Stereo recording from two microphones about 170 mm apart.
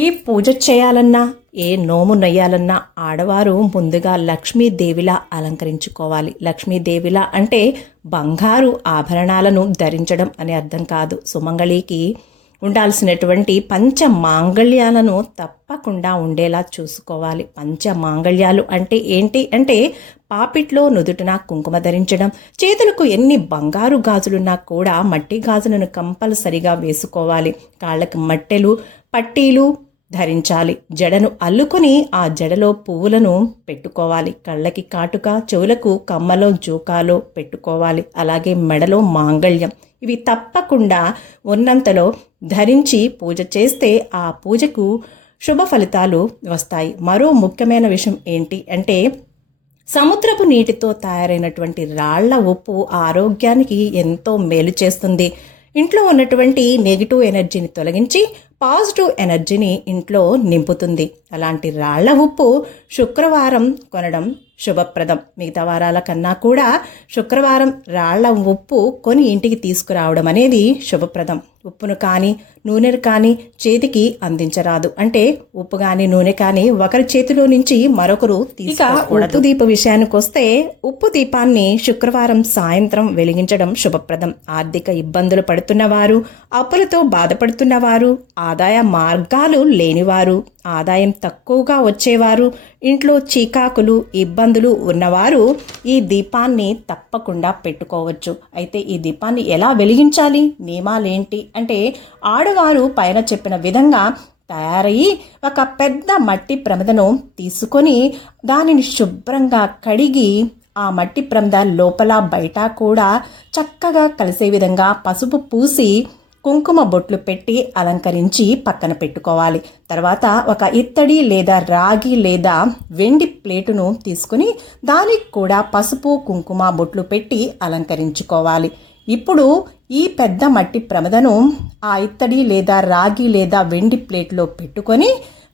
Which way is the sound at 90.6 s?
55° left (ahead or behind).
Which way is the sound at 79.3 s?
55° left (ahead or behind).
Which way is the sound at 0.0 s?
15° left (ahead or behind).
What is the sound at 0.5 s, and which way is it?
Speech, 35° left (ahead or behind).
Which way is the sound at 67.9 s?
55° left (ahead or behind).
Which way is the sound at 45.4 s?
50° left (ahead or behind).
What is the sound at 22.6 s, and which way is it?
Speech, 45° left (ahead or behind).